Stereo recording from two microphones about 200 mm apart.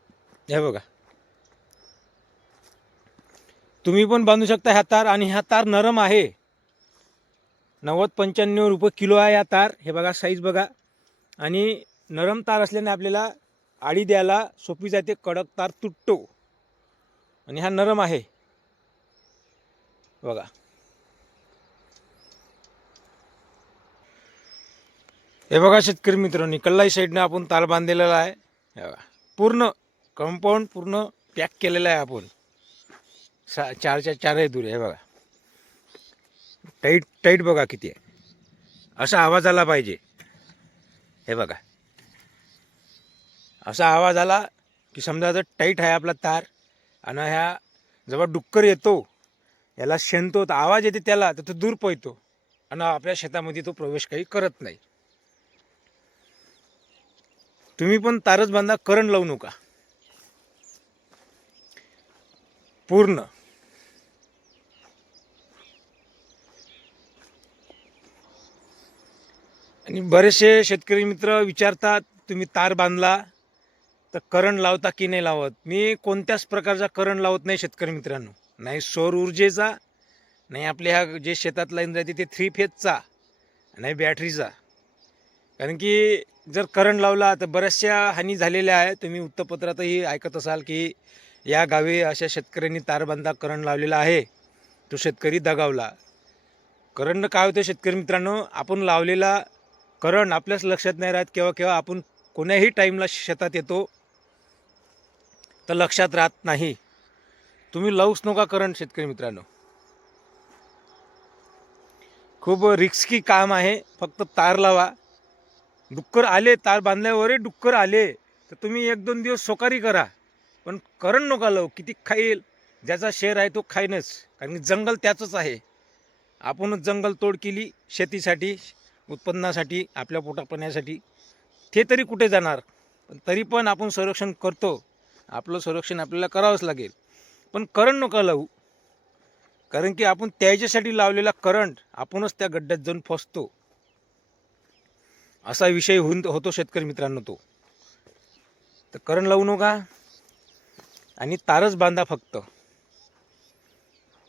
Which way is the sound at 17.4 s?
Centre (ahead or behind).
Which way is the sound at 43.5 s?
Centre (ahead or behind).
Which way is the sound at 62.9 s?
Centre (ahead or behind).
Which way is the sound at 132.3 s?
5° left (ahead or behind).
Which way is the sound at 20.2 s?
5° right (ahead or behind).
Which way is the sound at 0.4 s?
Centre (ahead or behind).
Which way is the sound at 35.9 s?
Centre (ahead or behind).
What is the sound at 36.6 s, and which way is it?
Speech, 15° left (ahead or behind).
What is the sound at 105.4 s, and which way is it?
Speech, centre (ahead or behind).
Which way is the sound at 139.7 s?
10° left (ahead or behind).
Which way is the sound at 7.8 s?
5° right (ahead or behind).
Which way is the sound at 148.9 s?
10° left (ahead or behind).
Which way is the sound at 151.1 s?
10° left (ahead or behind).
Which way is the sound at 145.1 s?
5° left (ahead or behind).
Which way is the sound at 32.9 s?
Centre (ahead or behind).